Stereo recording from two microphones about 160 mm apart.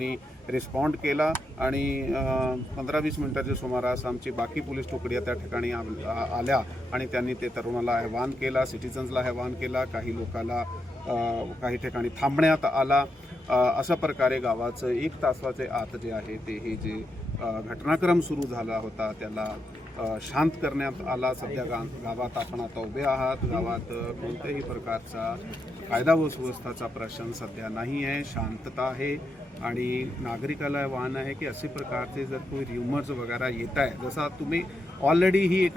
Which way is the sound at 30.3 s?
5° right (ahead or behind).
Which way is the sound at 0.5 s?
5° right (ahead or behind).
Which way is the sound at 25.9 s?
5° right (ahead or behind).